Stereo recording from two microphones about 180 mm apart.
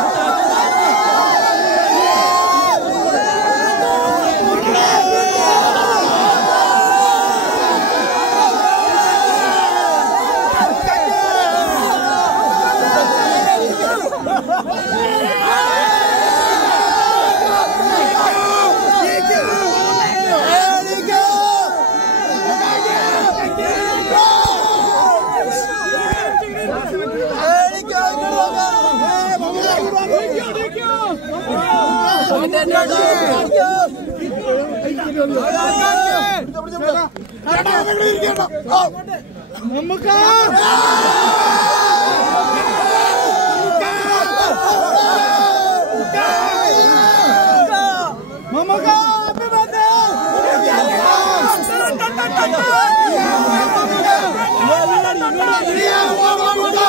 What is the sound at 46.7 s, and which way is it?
Crowd, 55° left (ahead or behind).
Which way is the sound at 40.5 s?
30° left (ahead or behind).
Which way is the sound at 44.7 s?
35° left (ahead or behind).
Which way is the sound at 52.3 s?
5° right (ahead or behind).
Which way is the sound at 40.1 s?
50° left (ahead or behind).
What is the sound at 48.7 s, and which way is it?
Speech, 45° left (ahead or behind).